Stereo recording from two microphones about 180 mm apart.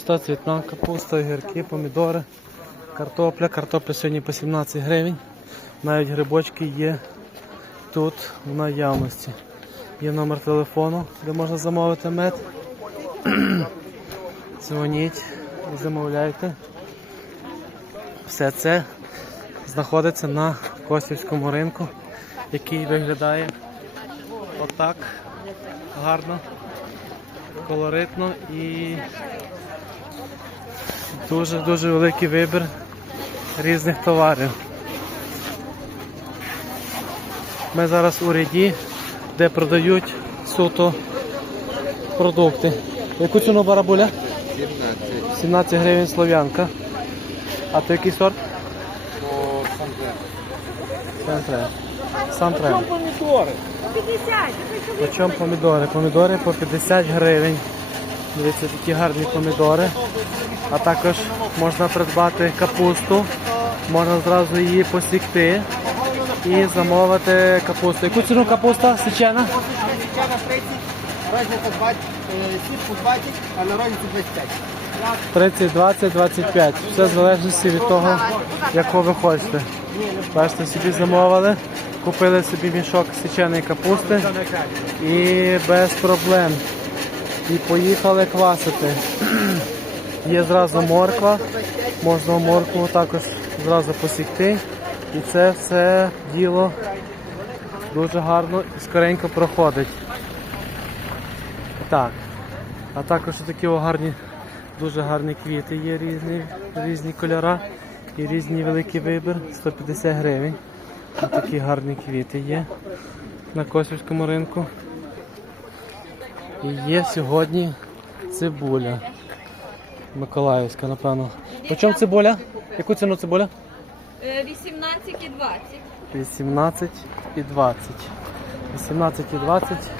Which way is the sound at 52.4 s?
Centre (ahead or behind).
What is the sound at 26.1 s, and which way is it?
Speech, 45° left (ahead or behind).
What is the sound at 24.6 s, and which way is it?
Speech, 70° left (ahead or behind).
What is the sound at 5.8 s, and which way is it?
Speech, 15° right (ahead or behind).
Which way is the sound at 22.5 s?
10° left (ahead or behind).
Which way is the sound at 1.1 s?
15° right (ahead or behind).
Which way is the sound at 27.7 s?
40° left (ahead or behind).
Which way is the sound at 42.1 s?
25° right (ahead or behind).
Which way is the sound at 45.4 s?
20° right (ahead or behind).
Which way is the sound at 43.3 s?
30° right (ahead or behind).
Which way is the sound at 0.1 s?
25° right (ahead or behind).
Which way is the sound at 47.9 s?
15° right (ahead or behind).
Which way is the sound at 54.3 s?
10° right (ahead or behind).